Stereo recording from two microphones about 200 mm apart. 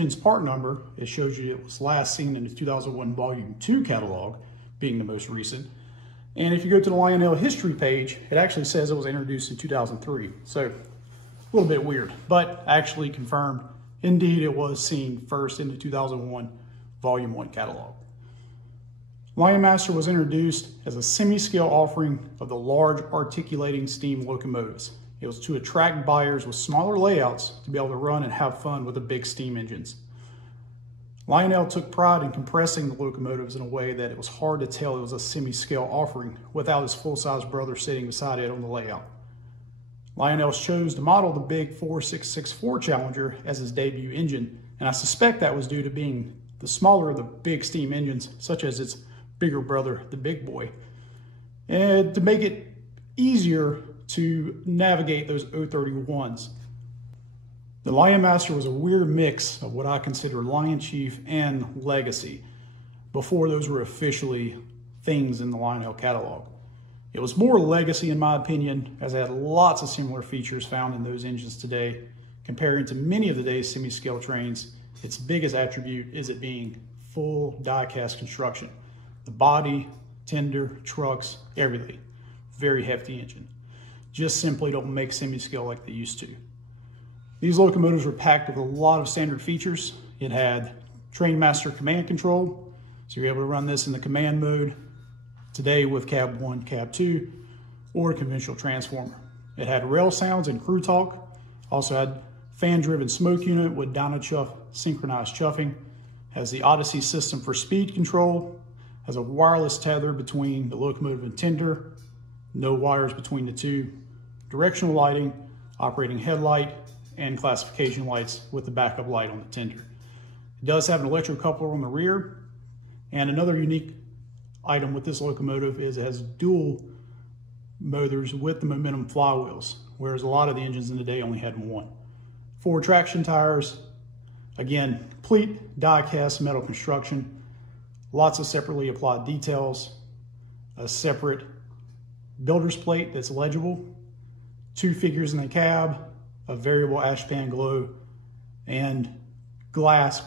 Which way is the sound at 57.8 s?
40° right (ahead or behind).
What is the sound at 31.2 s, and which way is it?
Speech, 30° right (ahead or behind).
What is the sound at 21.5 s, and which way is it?
Speech, 35° right (ahead or behind).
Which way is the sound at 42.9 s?
35° right (ahead or behind).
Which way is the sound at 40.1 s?
35° right (ahead or behind).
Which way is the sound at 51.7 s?
35° right (ahead or behind).